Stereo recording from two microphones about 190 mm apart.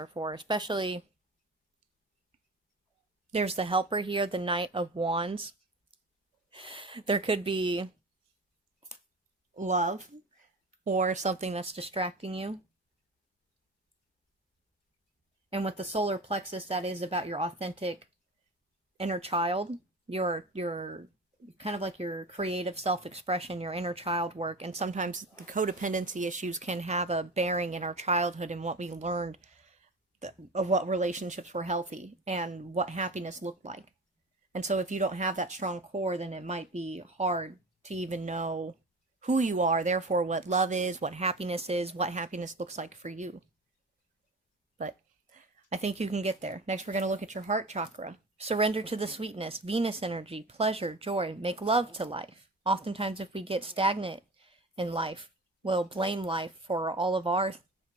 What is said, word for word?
for, especially there's the Helper here, the Knight of Wands. There could be love or something that's distracting you. And with the solar plexus, that is about your authentic inner child, your your kind of like your creative self-expression, your inner child work. And sometimes the codependency issues can have a bearing in our childhood and what we learned of what relationships were healthy and what happiness looked like. And so if you don't have that strong core, then it might be hard to even know who you are, therefore what love is, what happiness is, what happiness looks like for you. But I think you can get there. Next, we're going to look at your heart chakra. Surrender to the sweetness, Venus energy, pleasure, joy, make love to life. Oftentimes, if we get stagnant in life, we'll blame life for all of our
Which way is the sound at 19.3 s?
30° right (ahead or behind).